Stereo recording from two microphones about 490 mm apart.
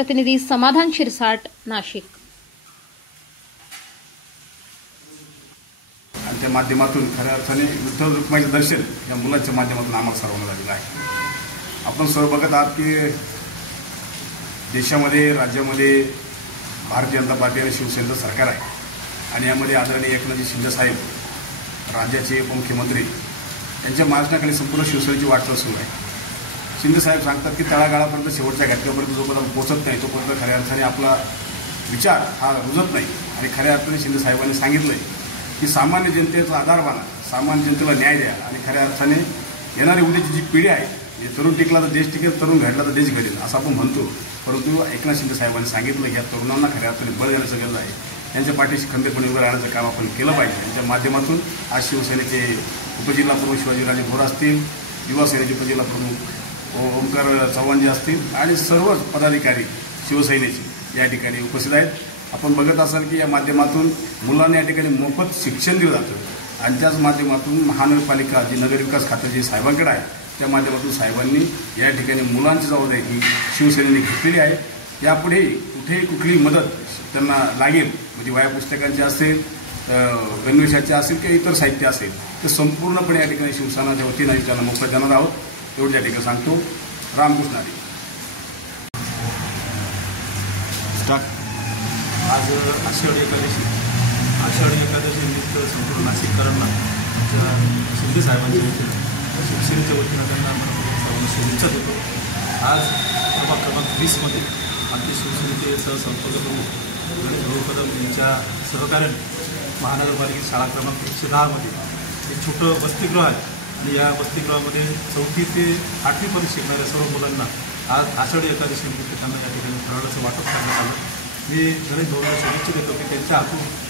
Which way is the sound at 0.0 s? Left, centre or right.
Centre.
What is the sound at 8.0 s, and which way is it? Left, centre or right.
Speech, left.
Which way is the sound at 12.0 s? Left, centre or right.
Left.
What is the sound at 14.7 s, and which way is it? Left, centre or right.
Speech, left.